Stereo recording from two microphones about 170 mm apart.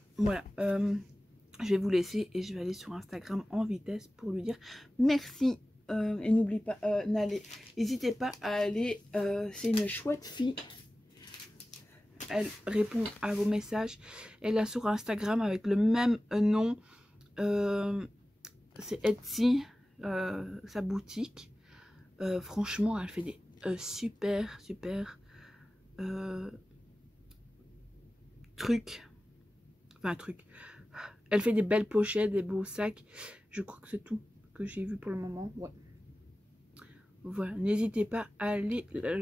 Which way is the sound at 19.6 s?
Centre (ahead or behind).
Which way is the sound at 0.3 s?
5° right (ahead or behind).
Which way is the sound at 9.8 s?
15° left (ahead or behind).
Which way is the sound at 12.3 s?
5° right (ahead or behind).